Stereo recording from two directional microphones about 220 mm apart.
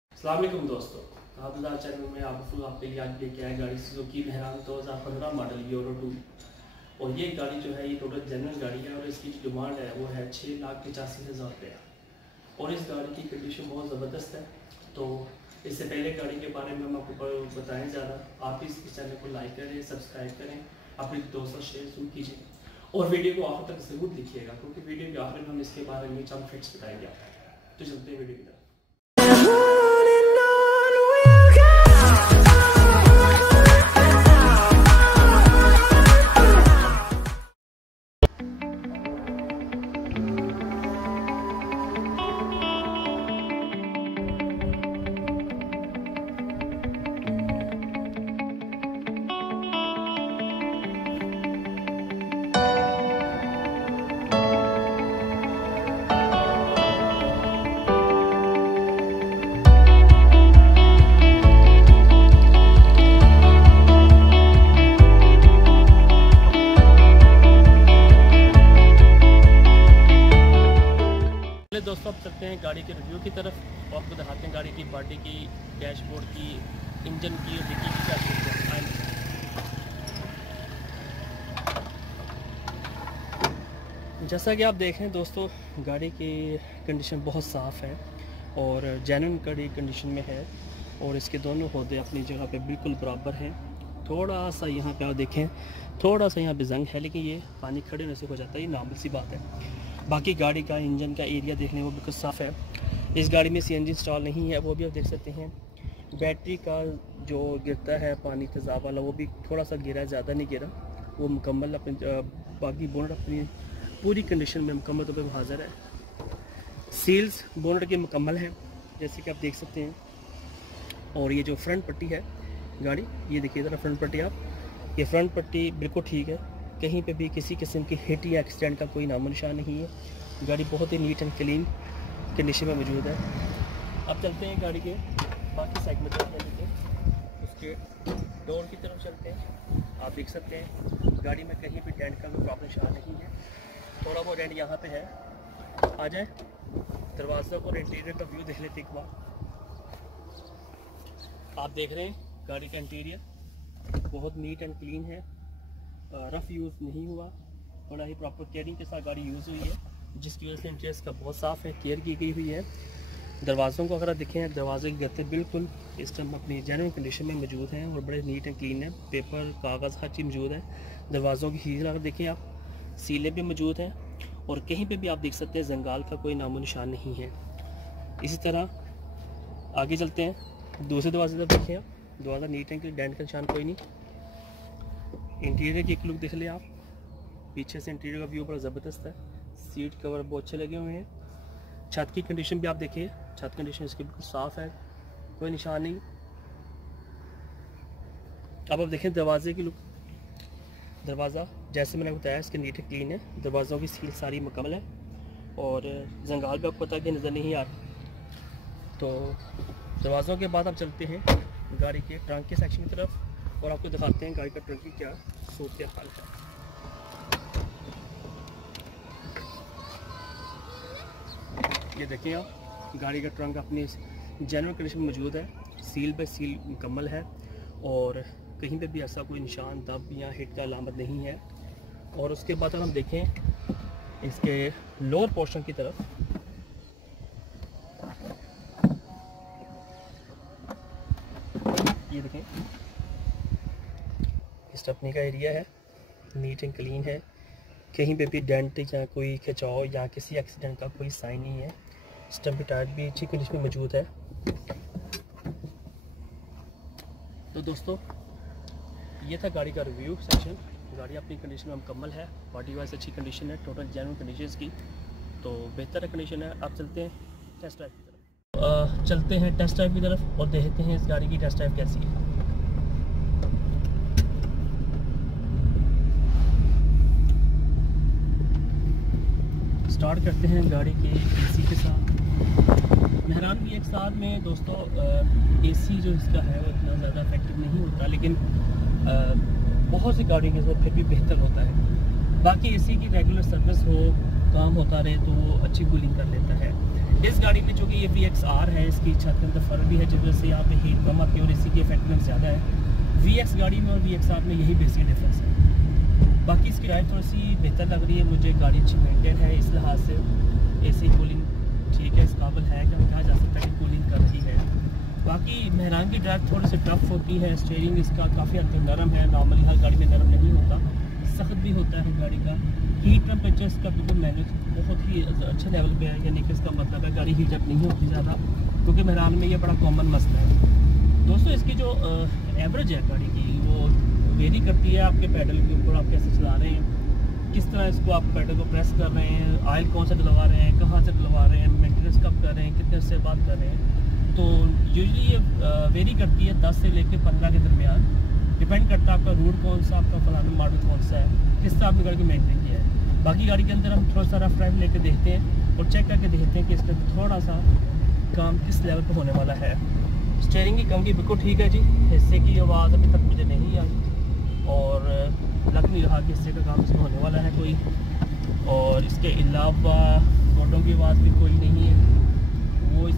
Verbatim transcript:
अस्सलाम वालेकुम दोस्तों, आपदा चैनल में आपको आपके लिए आज लेके आए गाड़ी सुजुकी मेहरान दो हज़ार पंद्रह मॉडल यूरो टू। और ये गाड़ी जो है ये टोटल जनरल गाड़ी है और इसकी डिमांड है वो है छः लाख पचासी हज़ार रुपया। और इस गाड़ी की कंडीशन बहुत ज़बरदस्त है। तो इससे पहले गाड़ी के बारे में हम आपको बताएं ज़्यादा, आप इस चैनल को लाइक करें, सब्सक्राइब करें, अपने दोस्तों शेयर जरूर कीजिए और वीडियो को आखिर तक ज़रूर देखिएगा, क्योंकि वीडियो के आखिर में हम इसके बारे में चंद फैक्ट्स बताएंगे। तो चलते हैं वीडियो की तरफ। दोस्तों अब चलते हैं गाड़ी के रिव्यू की तरफ और आपको दिखाते हैं गाड़ी की बॉडी की, डैशबोर्ड की, इंजन की और डिक्की की क्या चीज़ है। जैसा कि आप देख रहे हैं दोस्तों, गाड़ी की कंडीशन बहुत साफ़ है और जेन्युइन गाड़ी कंडीशन में है और इसके दोनों होदे अपनी जगह पे बिल्कुल बराबर हैं। थोड़ा सा यहाँ पे आप देखें, थोड़ा सा यहाँ पे जंग है, लेकिन ये पानी खड़े होने से हो जाता है, ये नॉर्मल सी बात है। बाकी गाड़ी का इंजन का एरिया देख लें वो बिल्कुल साफ़ है। इस गाड़ी में सी एन जी इंस्टॉल नहीं है, वो भी आप देख सकते हैं। बैटरी का जो गिरता है पानी तेज़ाब वाला, वो भी थोड़ा सा गिरा, ज़्यादा नहीं गिरा, वो मुकम्मल अपनी बाकी बोनट अपनी पूरी कंडीशन में मुकम्मल तौर पर हाज़िर है। सील्स बोनट के मुकम्मल हैं जैसे कि आप देख सकते हैं। और ये जो फ्रंट पट्टी है गाड़ी, ये देखिए ज़रा फ्रंट पट्टी आप, ये फ्रंट पट्टी बिल्कुल ठीक है, कहीं पे भी किसी किस्म की हिट या एक्सीडेंट का कोई नामो निशान नहीं है। गाड़ी बहुत ही नीट एंड क्लीन कंडीशन में मौजूद है। अब चलते हैं गाड़ी के बाकी सेगमेंट में, उसके डोर की तरफ चलते हैं। आप देख सकते हैं गाड़ी में कहीं भी डेंट का कोई प्रॉब्लम निशान नहीं है, थोड़ा बहुत डेंट यहाँ पे है। आ जाए दरवाज़ा और इंटीरियर का व्यू देख लेते एक बार। आप देख रहे हैं गाड़ी का इंटीरियर बहुत नीट एंड क्लीन है, रफ़ यूज़ नहीं हुआ, बड़ा ही प्रॉपर केयरिंग के साथ गाड़ी यूज़ हुई है, जिसकी वजह से इंटीरियर का बहुत साफ़ है, केयर की गई हुई है। दरवाज़ों को अगर आप देखें, दरवाजे के गत्ते बिल्कुल इस टाइम अपनी जेन्युइन कंडीशन में मौजूद हैं और बड़े नीट एंड क्लीन है। पेपर कागज़ हर चीज़ मौजूद है। दरवाज़ों की हील अगर देखें आप, सीलें भी मौजूद हैं और कहीं पर भी आप देख सकते हैं जंगाल का कोई नामो निशान नहीं है। इसी तरह आगे चलते हैं, दूसरे दरवाजे पर देखें आप, दरवाज़ा नीट एंड क्लीन, डेंट का निशान कोई नहीं। इंटीरियर की एक लुक देख लें आप, पीछे से इंटीरियर का व्यू बड़ा ज़बरदस्त है, सीट कवर बहुत अच्छे लगे हुए हैं। छत की कंडीशन भी आप देखिए, छत कंडीशन इसकी बिल्कुल साफ़ है, कोई निशान नहीं। अब आप देखें दरवाजे की लुक, दरवाज़ा जैसे मैंने बताया इसके नीट क्लीन है, दरवाज़ों की सील सारी मुकम्मल है और जंगाल भी आपको पता कि नज़र नहीं आ रहा। तो दरवाज़ों के बाद आप चलते हैं गाड़ी के ट्रंक के सेक्शन की तरफ और आपको दिखाते हैं गाड़ी का ट्रंक की क्या सूरत हाल है। ये देखिए आप, गाड़ी का ट्रंक अपनी जेन्युइन कंडीशन में मौजूद है, सील बाय सील मुकम्मल है और कहीं पे भी ऐसा कोई निशान दब या हिट का अलामत नहीं है। और उसके बाद अगर हम देखें इसके लोअर पोर्शन की तरफ, ये देखें स्टेपनी का एरिया है, नीट एंड क्लीन है, कहीं पे भी डेंट या कोई खिंचाव या किसी एक्सीडेंट का कोई साइन नहीं है। स्टम्पी टायर भी अच्छी कंडीशन में मौजूद है। तो दोस्तों ये था गाड़ी का रिव्यू सेक्शन। गाड़ी अपनी कंडीशन में मुकम्मल है, बॉडी वाइज अच्छी कंडीशन है, टोटल जेन्युइन कंडीशन की, तो बेहतर कंडीशन है। आप चलते हैं टेस्ट ड्राइव की तरफ, चलते हैं टेस्ट ड्राइव की तरफ और देखते हैं इस गाड़ी की टेस्ट ड्राइव कैसी है। स्टार्ट करते हैं गाड़ी के एसी के साथ। मेहरान भी एक साथ में दोस्तों एसी जो इसका है वो इतना ज़्यादा इफेक्टिव नहीं होता, लेकिन आ, बहुत सी गाड़ियों के साथ फिर भी बेहतर होता है। बाकी एसी की रेगुलर सर्विस हो, काम होता रहे तो वो अच्छी कूलिंग कर लेता है। इस गाड़ी में चूँकि ये वी एक्स आर है, इसकी छत के अंदर फर्क भी है, जिस वजह से यहाँ पे हीट कम आती है और एसी की इफेक्टिवनेस ज़्यादा है। वी एक्स गाड़ी में और वी एक्स आर में यही बेसिक डिफरेंस है। बाकी इसकी राइड थोड़ी सी बेहतर लग रही है मुझे, गाड़ी अच्छी मेंटेन है इस लिहाज से। एसी कूलिंग ठीक है, इस काबिल है कि हम कहा जा सकता है कि कूलिंग कर रही है। बाकी मेहरान की ड्राइव थोड़ी सी टफ होती है, स्टीयरिंग इसका काफ़ी हद तक नरम है, नॉर्मली हर गाड़ी में नरम नहीं होता, सख्त भी होता है गाड़ी का। हीट टेम्परेचर इसका बिल्कुल मैनेज बहुत ही अच्छे लेवल पे है, यानी कि इसका मतलब है गाड़ी हीट अप नहीं होती ज़्यादा, क्योंकि मेहरान में ये बड़ा कॉमन मसला है। दोस्तों इसकी जो एवरेज है गाड़ी की वो वेरी करती है आपके पैडल के ऊपर, आप कैसे चला रहे हैं, किस तरह इसको आप पैडल को प्रेस कर रहे हैं, ऑयल कौन सा डलवा रहे हैं, कहाँ से डलवा रहे हैं, मेंटेनेंस कब कर रहे हैं, कितने से बात कर रहे हैं। तो यूजुअली ये वेरी करती है दस से लेकर पंद्रह के दरमियान, डिपेंड करता है आपका रूट कौन सा, आपका फलाना मॉडल कौन सा है, किस तरह आपने गाड़ी को मेंटेन किया है। बाकी गाड़ी के अंदर हम थोड़ा सा रफ ड्राइव लेकर देखते हैं और चेक करके देखते हैं कि इसका थोड़ा सा काम किस लेवल पर होने वाला है। स्टीयरिंग की कंपनी बिल्कुल ठीक है जी, हिस्से की आवाज़ अभी तक मुझे नहीं आई और लग नहीं रहा कि हिस्से का काम इसमें होने वाला है कोई। और इसके अलावा मोटरों की आवाज़ भी कोई नहीं है, वो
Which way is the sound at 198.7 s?
Centre (ahead or behind).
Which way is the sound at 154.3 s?
45° left (ahead or behind).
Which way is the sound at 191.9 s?
Centre (ahead or behind).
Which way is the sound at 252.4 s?
45° left (ahead or behind).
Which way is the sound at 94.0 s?
25° left (ahead or behind).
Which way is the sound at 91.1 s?
45° left (ahead or behind).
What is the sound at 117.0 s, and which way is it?
Speech, 45° left (ahead or behind).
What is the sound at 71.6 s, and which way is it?
Music, centre (ahead or behind).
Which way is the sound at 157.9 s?
40° left (ahead or behind).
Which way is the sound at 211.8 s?
50° left (ahead or behind).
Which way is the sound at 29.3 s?
Centre (ahead or behind).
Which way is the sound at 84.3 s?
45° left (ahead or behind).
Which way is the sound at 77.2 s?
Centre (ahead or behind).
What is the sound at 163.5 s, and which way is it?
Speech, centre (ahead or behind).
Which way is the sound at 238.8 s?
Centre (ahead or behind).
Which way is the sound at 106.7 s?
50° left (ahead or behind).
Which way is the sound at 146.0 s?
40° left (ahead or behind).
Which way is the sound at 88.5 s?
50° left (ahead or behind).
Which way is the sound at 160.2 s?
25° left (ahead or behind).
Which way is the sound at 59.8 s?
Centre (ahead or behind).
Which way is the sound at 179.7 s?
30° left (ahead or behind).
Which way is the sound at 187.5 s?
Centre (ahead or behind).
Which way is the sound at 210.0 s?
45° left (ahead or behind).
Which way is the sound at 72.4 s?
5° right (ahead or behind).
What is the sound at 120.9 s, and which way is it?
Speech, 45° left (ahead or behind).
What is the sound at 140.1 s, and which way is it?
Speech, 40° left (ahead or behind).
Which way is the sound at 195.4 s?
5° left (ahead or behind).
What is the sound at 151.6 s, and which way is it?
Speech, 30° left (ahead or behind).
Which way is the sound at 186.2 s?
20° left (ahead or behind).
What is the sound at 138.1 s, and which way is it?
Speech, 25° left (ahead or behind).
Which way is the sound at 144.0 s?
45° left (ahead or behind).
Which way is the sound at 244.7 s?
40° left (ahead or behind).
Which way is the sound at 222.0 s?
50° left (ahead or behind).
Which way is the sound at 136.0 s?
Centre (ahead or behind).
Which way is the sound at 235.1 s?
35° left (ahead or behind).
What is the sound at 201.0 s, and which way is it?
Speech, 35° left (ahead or behind).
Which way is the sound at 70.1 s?
Centre (ahead or behind).